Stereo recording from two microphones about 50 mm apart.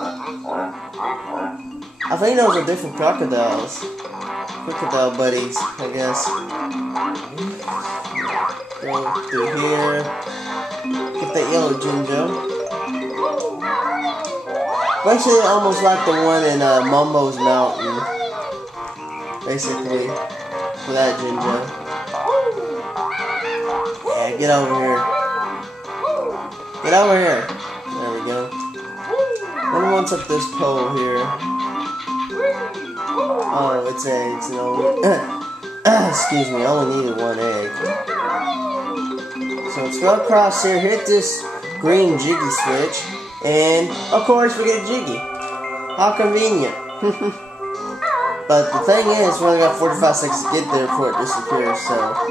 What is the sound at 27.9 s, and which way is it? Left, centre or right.
Music, centre.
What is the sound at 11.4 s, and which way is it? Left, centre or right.
Speech, centre.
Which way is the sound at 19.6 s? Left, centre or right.
Centre.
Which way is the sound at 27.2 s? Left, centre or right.
Centre.